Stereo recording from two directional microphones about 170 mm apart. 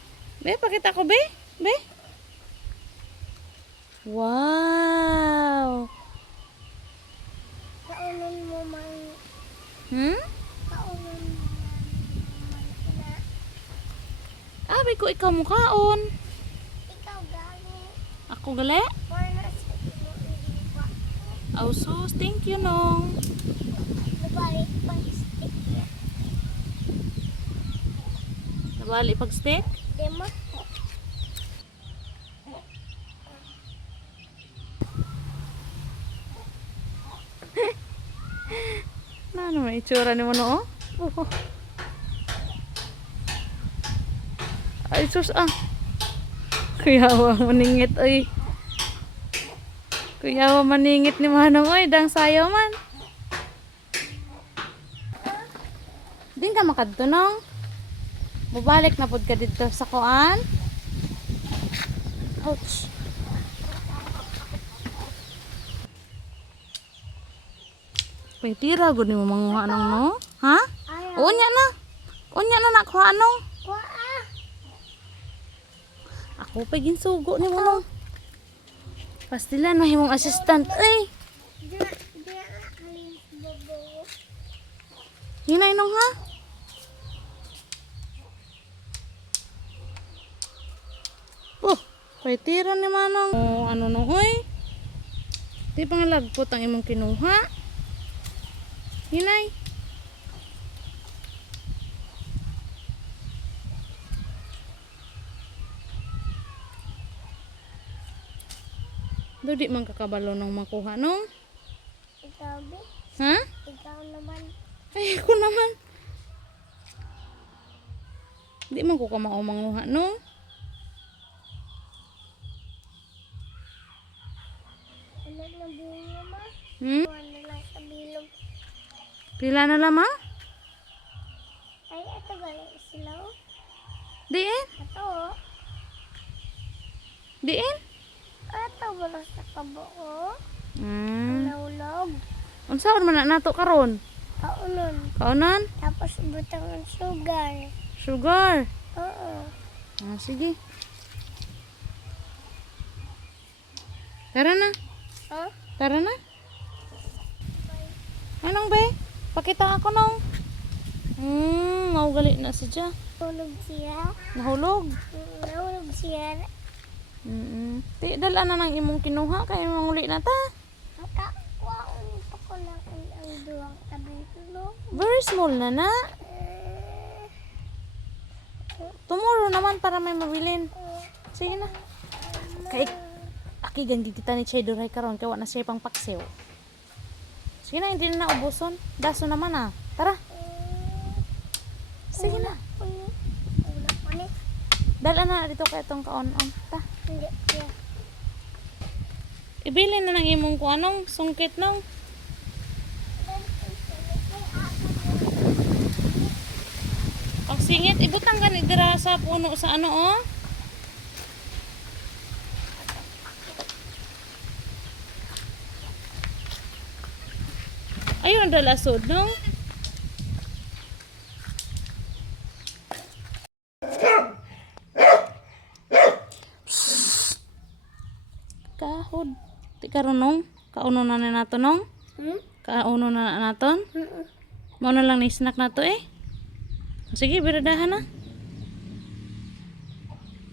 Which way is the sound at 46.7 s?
10° right (ahead or behind).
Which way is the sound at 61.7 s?
70° left (ahead or behind).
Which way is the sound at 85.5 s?
20° right (ahead or behind).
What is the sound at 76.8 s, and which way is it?
Speech, 30° right (ahead or behind).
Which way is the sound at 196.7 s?
15° right (ahead or behind).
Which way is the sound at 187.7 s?
20° right (ahead or behind).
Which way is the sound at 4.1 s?
25° right (ahead or behind).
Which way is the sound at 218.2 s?
40° right (ahead or behind).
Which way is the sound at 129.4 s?
5° left (ahead or behind).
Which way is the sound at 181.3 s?
15° right (ahead or behind).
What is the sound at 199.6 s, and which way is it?
Speech, 35° right (ahead or behind).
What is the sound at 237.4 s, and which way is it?
Speech, 30° right (ahead or behind).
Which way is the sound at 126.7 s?
45° right (ahead or behind).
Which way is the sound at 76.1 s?
20° right (ahead or behind).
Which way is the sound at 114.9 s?
40° right (ahead or behind).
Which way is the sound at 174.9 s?
20° right (ahead or behind).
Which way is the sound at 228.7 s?
30° right (ahead or behind).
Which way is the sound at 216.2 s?
65° left (ahead or behind).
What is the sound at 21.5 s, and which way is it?
Speech, 30° right (ahead or behind).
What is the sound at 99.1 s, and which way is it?
Speech, 45° right (ahead or behind).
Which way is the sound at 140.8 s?
10° right (ahead or behind).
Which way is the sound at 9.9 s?
85° right.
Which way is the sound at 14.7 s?
45° right (ahead or behind).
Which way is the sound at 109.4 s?
55° right (ahead or behind).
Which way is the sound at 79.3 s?
5° right (ahead or behind).